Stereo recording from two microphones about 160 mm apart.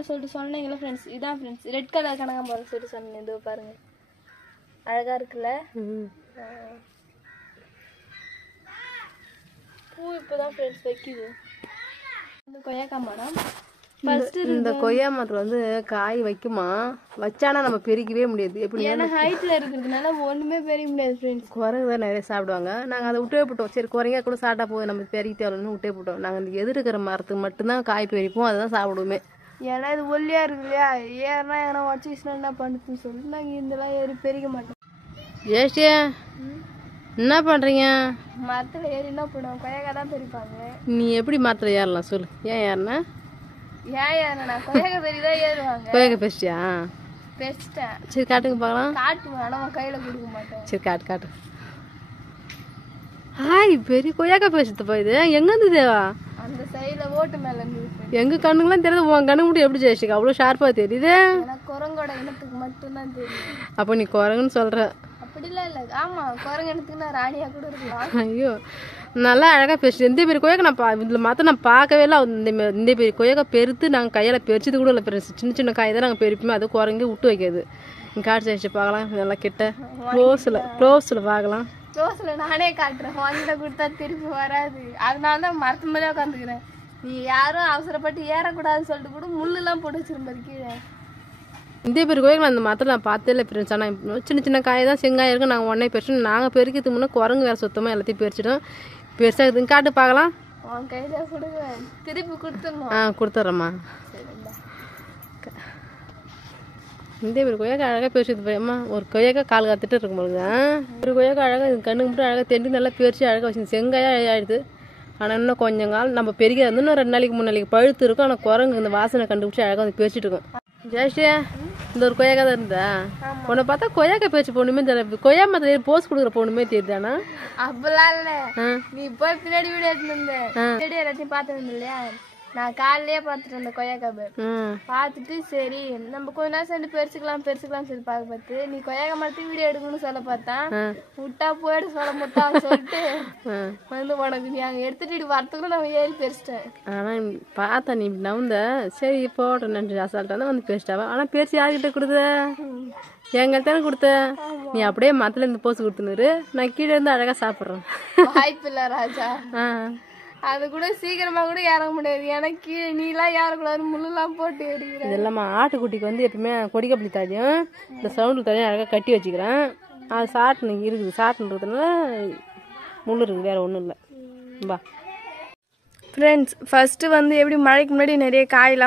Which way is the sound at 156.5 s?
10° right (ahead or behind).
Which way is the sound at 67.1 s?
Centre (ahead or behind).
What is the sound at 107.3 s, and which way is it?
Speech, 5° left (ahead or behind).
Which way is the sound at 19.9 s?
35° left (ahead or behind).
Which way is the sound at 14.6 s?
5° left (ahead or behind).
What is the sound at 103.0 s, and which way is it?
Speech, 10° left (ahead or behind).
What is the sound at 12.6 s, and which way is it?
A woman's voice, 35° left (ahead or behind).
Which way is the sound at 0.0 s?
35° left (ahead or behind).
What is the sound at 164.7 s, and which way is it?
A woman's voice, 20° right (ahead or behind).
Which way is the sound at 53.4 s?
Centre (ahead or behind).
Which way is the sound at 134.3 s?
5° right (ahead or behind).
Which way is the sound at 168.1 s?
5° right (ahead or behind).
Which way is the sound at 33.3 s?
35° right (ahead or behind).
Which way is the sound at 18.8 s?
55° left (ahead or behind).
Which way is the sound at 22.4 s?
10° left (ahead or behind).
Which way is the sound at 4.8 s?
25° left (ahead or behind).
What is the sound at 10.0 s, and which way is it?
A woman's voice, 35° left (ahead or behind).